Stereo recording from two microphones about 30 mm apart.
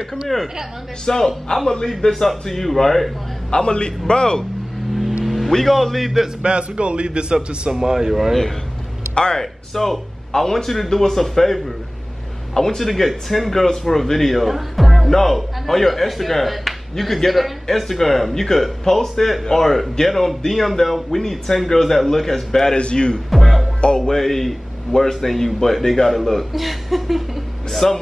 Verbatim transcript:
Come here. I got one so I'm gonna leave this up to you, right? I'm gonna leave, bro. We gonna leave this, Bass. We gonna leave this up to Samaya, right? Yeah. All right. So I want you to do us a favor. I want you to get ten girls for a video. No, on your Instagram. You could get an Instagram. You could post it yeah. or get on D M them. We need ten girls that look as bad as you, wow. or way worse than you, but they gotta look. yeah. Some.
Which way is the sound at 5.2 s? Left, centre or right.
Centre.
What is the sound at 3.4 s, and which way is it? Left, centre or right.
A man's voice, left.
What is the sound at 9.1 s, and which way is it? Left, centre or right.
Speech, left.